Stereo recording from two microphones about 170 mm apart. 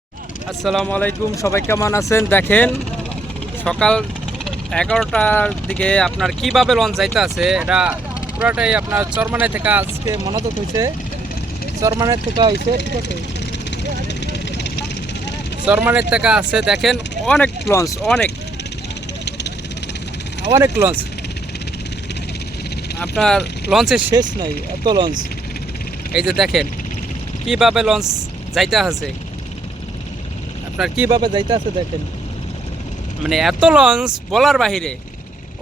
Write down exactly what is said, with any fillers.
আসসালামু আলাইকুম, সবাই কেমন আছেন? দেখেন সকাল এগারোটার দিকে আপনার কিভাবে লঞ্চ যাইতে আছে, এটা পুরাটাই আপনার চরমানাই থেকে আজকে মনোযোগ হয়েছে। চরমানাই থেকে হয়েছে, ঠিক আছে, চরমানাই থেকে আছে। দেখেন অনেক লঞ্চ, অনেক অনেক লঞ্চ, আপনার লঞ্চের শেষ নাই, এত লঞ্চ। এই যে দেখেন কিভাবে লঞ্চ যাইতে আছে, আপনার কিভাবে যাইতে আছে দেখেন, মানে এত লঞ্চ বলার বাহিরে।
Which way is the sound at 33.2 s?
Centre (ahead or behind).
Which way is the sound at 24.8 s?
25° right (ahead or behind).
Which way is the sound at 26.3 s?
Centre (ahead or behind).